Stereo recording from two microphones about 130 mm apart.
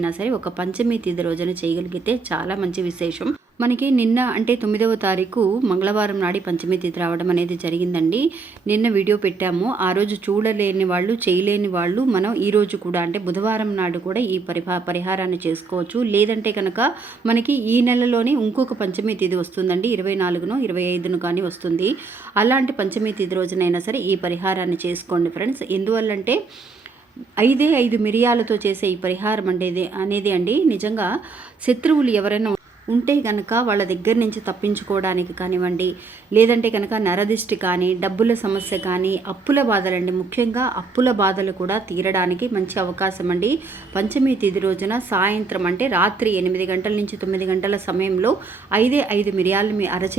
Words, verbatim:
సరే ఒక పంచమి తిథి రోజున చేయగలిగితే చాలా మంచి విశేషం. మనకి నిన్న అంటే తొమ్మిదవ తారీఖు మంగళవారం నాడి పంచమి తిథి రావడం అనేది జరిగిందండి. నిన్న వీడియో పెట్టాము. ఆ రోజు చూడలేని వాళ్ళు, చేయలేని వాళ్ళు మనం ఈ రోజు కూడా అంటే బుధవారం నాడు కూడా ఈ పరిహా పరిహారాన్ని చేసుకోవచ్చు. లేదంటే కనుక మనకి ఈ నెలలోనే ఇంకొక పంచమి తిథి వస్తుందండి. ఇరవై నాలుగును ఇరవై ఐదును కానీ వస్తుంది. అలాంటి పంచమి తిథి రోజునైనా సరే ఈ పరిహారాన్ని చేసుకోండి ఫ్రెండ్స్. ఎందువల్లంటే ఐదే ఐదు మిరియాలతో చేసే ఈ పరిహారం అనేది అనేది అండి నిజంగా శత్రువులు ఎవరైనా ఉంటే కనుక వాళ్ళ దగ్గర నుంచి తప్పించుకోవడానికి కానివ్వండి, లేదంటే కనుక నరదిష్టి కానీ, డబ్బుల సమస్య కానీ, అప్పుల బాధలండి, ముఖ్యంగా అప్పుల బాధలు కూడా తీరడానికి మంచి అవకాశం అండి. పంచమి తిథి రోజున సాయంత్రం అంటే రాత్రి ఎనిమిది గంటల నుంచి తొమ్మిది గంటల సమయంలో ఐదే ఐదు మిరియాలు మీ అరచే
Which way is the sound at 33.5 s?
20° right (ahead or behind).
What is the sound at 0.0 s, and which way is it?
A woman's voice, 10° right (ahead or behind).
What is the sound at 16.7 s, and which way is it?
A woman's voice, 15° right (ahead or behind).